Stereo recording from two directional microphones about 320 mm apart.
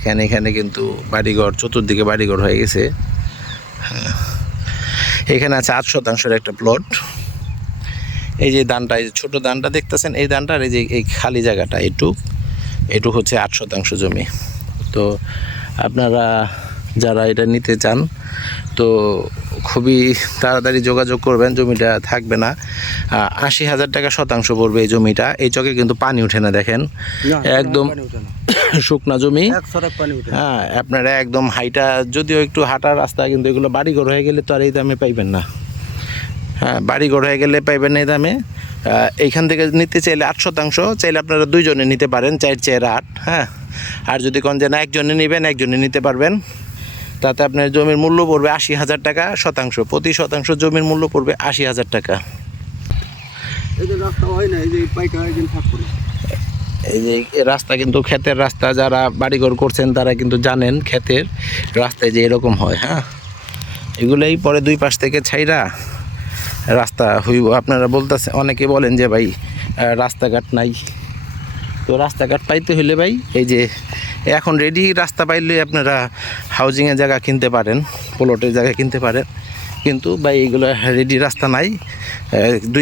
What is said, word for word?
এখানে এখানে কিন্তু বাড়িঘর, চতুর্দিকে বাড়িঘর হয়ে গেছে। এখানে আছে আট শতাংশের একটা প্লট। এই যে ধানটা, এই যে ছোটো ধানটা দেখতেছেন, এই ধানটার এই যে এই খালি জায়গাটা এটুক এটুক হচ্ছে আট শতাংশ জমি। তো আপনারা যারা এটা নিতে চান তো খুবই তাড়াতাড়ি যোগাযোগ করবেন, জমিটা থাকবে না। আশি হাজার টাকা শতাংশ পড়বে এই জমিটা। এই চকে কিন্তু পানি উঠে না, দেখেন একদম শুকনা জমি। হ্যাঁ, আপনারা একদম হাইটা, যদিও একটু হাঁটার রাস্তা, কিন্তু এগুলো বাড়িঘর হয়ে গেলে তো আর এই দামে পাইবেন না। হ্যাঁ, বাড়িঘর হয়ে গেলে পাইবেন না এই দামে। এইখান থেকে নিতে চাইলে আট শতাংশ চাইলে আপনারা দুইজনে নিতে পারেন, চার চার আট। হ্যাঁ, আর যদি কোন যে না একজনে নেবেন, একজনে নিতে পারবেন। তাতে আপনার জমির মূল্য পড়বে আশি হাজার টাকা শতাংশ। প্রতি শতাংশ জমির মূল্য পড়বে আশি হাজার টাকা। এই যে রাস্তা কিন্তু ক্ষেতের রাস্তা, যারা বাড়িঘর করছেন তারা কিন্তু জানেন ক্ষেতের রাস্তায় যে এরকম হয়। হ্যাঁ, এগুলোই পরে দুই পাশ থেকে ছাইরা রাস্তা হইব। আপনারা বলতেছে, অনেকে বলেন যে ভাই রাস্তাঘাট নাই, তো রাস্তাঘাট পাইতে হলে ভাই এই যে এখন রেডি রাস্তা পাইলে আপনারা হাউজিংয়ের জায়গা কিনতে পারেন, প্লটের জায়গা কিনতে পারেন, কিন্তু ভাই এইগুলো রেডি রাস্তা নাই। দুই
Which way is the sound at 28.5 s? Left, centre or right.
Centre.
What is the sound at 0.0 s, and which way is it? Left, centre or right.
Speech, centre.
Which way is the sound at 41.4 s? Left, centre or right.
Centre.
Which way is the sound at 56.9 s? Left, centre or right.
Centre.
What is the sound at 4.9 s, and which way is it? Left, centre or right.
Speech, centre.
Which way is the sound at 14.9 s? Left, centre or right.
Centre.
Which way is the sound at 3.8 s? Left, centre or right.
Centre.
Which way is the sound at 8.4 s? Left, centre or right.
Centre.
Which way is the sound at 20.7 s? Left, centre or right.
Centre.